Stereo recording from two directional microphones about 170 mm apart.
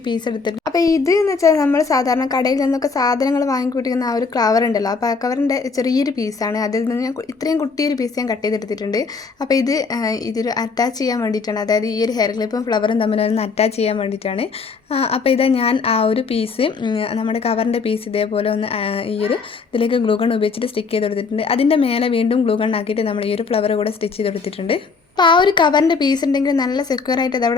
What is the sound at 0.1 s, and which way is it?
A woman's voice, 25° left (ahead or behind).